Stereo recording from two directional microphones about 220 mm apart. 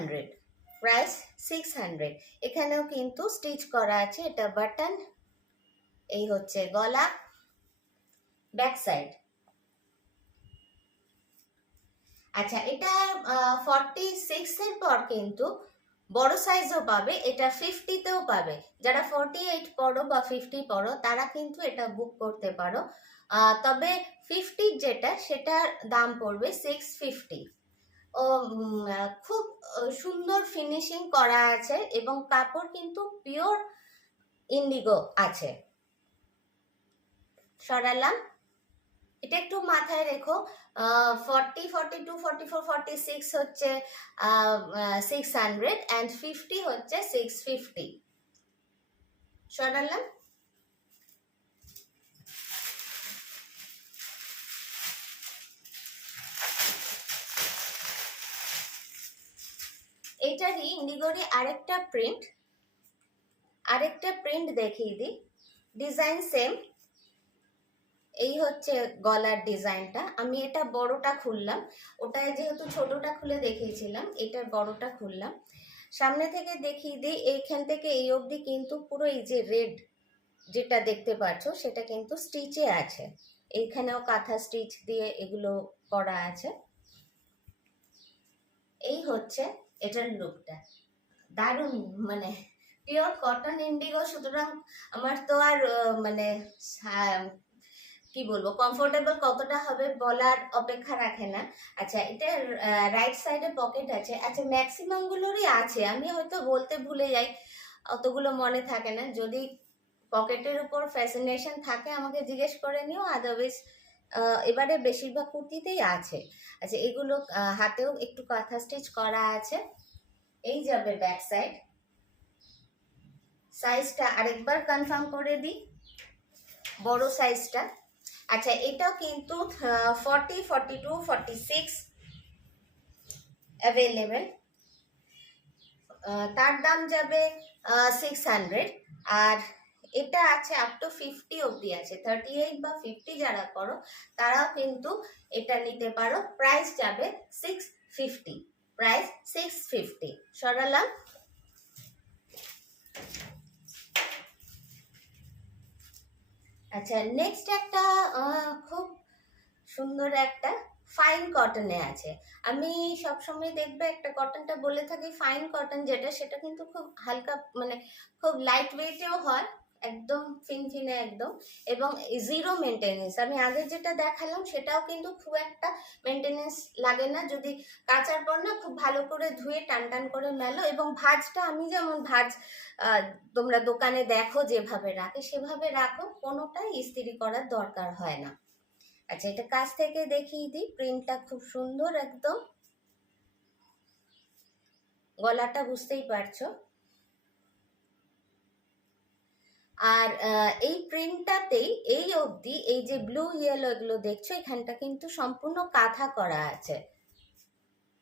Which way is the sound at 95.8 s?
15° left (ahead or behind).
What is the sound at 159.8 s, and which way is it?
A woman's voice, 15° left (ahead or behind).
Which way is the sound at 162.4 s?
15° left (ahead or behind).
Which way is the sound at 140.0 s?
15° left (ahead or behind).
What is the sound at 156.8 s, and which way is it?
A woman's voice, 15° left (ahead or behind).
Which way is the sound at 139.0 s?
15° left (ahead or behind).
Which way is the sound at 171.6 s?
15° left (ahead or behind).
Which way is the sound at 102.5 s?
15° left (ahead or behind).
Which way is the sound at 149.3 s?
15° left (ahead or behind).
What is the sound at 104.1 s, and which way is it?
A woman's voice, 10° left (ahead or behind).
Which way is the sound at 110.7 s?
15° left (ahead or behind).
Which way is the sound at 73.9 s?
15° left (ahead or behind).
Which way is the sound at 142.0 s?
15° left (ahead or behind).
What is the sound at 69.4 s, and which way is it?
A woman's voice, 15° left (ahead or behind).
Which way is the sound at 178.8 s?
15° left (ahead or behind).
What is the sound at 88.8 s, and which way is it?
A woman's voice, 15° left (ahead or behind).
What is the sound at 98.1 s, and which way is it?
A woman's voice, 15° left (ahead or behind).